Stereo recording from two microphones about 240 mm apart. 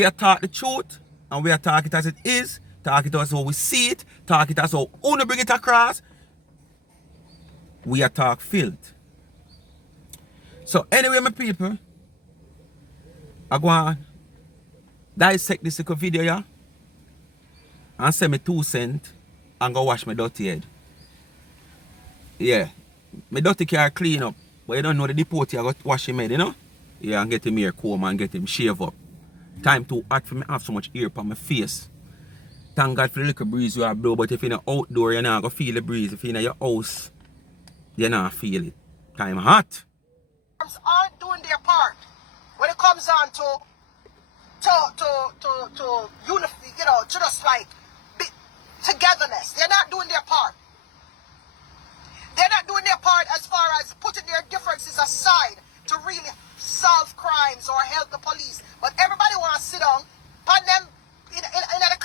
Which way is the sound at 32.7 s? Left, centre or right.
Centre.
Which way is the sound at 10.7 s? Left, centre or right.
Centre.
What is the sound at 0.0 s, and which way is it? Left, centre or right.
Speech, centre.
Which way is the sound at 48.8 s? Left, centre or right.
Left.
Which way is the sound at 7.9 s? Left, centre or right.
Centre.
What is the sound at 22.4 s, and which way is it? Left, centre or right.
Speech, centre.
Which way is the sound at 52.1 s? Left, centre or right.
Left.